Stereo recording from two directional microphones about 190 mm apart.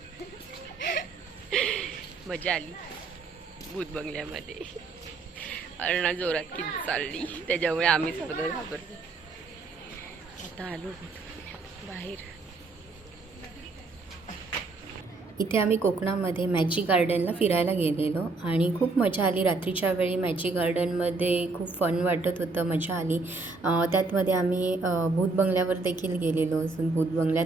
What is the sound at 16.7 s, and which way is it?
A woman's voice, 5° right (ahead or behind).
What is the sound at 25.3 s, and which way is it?
A woman's voice, 10° right (ahead or behind).